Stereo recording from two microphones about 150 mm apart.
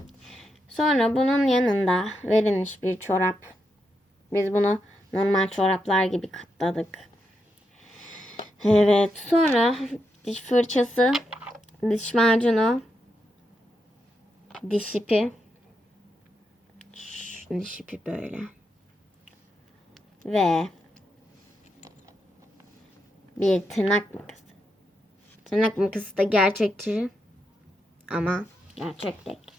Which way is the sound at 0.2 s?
Centre (ahead or behind).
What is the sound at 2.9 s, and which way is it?
Speech, 15° left (ahead or behind).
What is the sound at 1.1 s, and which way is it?
Speech, centre (ahead or behind).